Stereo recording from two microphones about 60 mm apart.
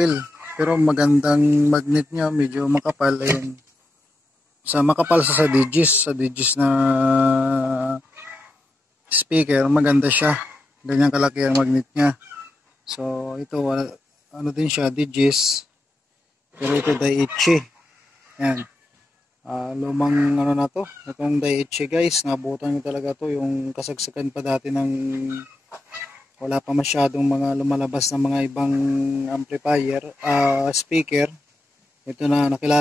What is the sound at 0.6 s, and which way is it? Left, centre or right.
Speech, centre.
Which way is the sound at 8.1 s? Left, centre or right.
Right.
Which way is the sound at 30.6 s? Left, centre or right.
Centre.